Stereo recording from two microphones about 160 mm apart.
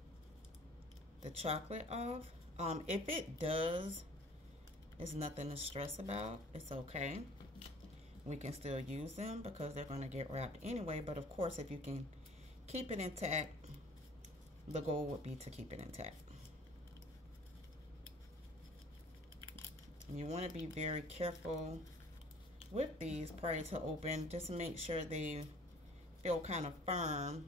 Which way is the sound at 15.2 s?
40° right (ahead or behind).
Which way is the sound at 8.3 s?
45° right (ahead or behind).